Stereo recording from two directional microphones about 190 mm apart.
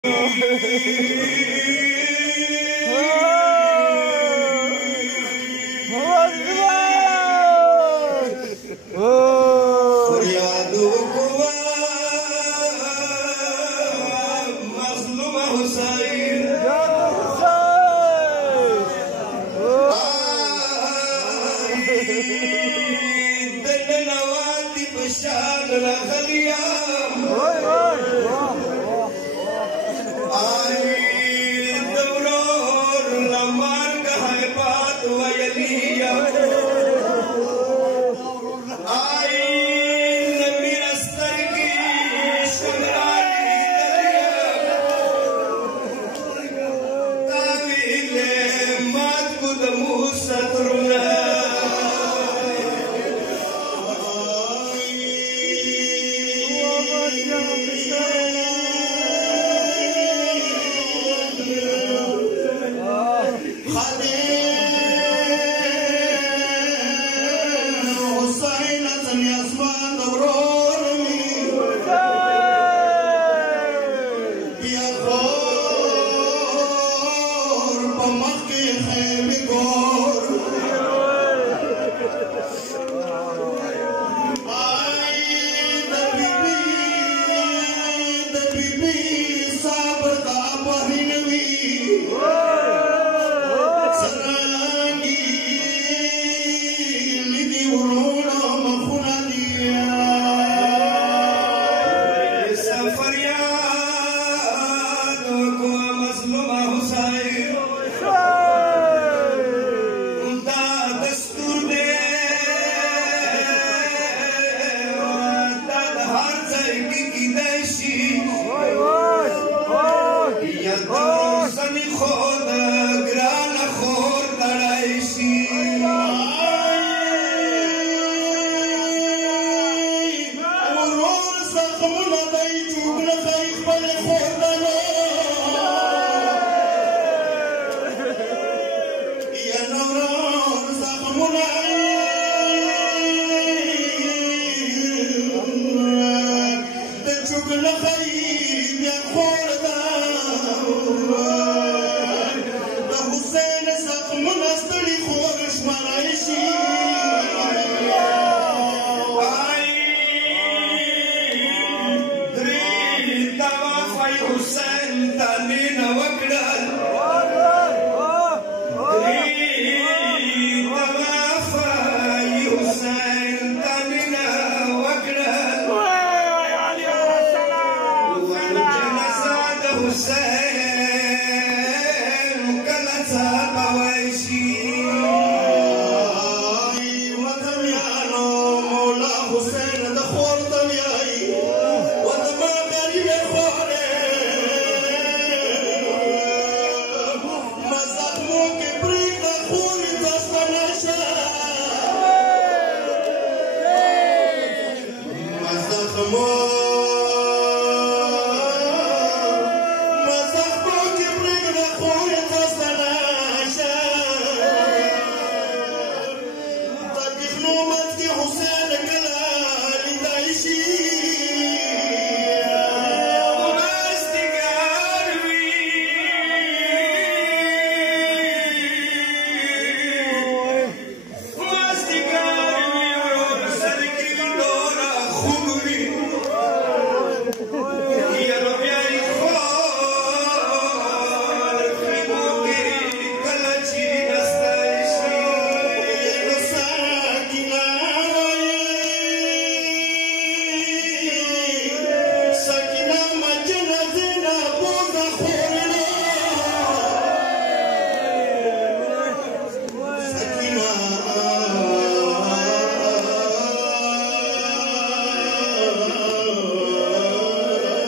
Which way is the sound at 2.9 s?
25° right (ahead or behind).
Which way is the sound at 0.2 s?
25° right (ahead or behind).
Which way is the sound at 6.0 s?
30° right (ahead or behind).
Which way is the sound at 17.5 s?
30° right (ahead or behind).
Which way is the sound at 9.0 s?
35° right (ahead or behind).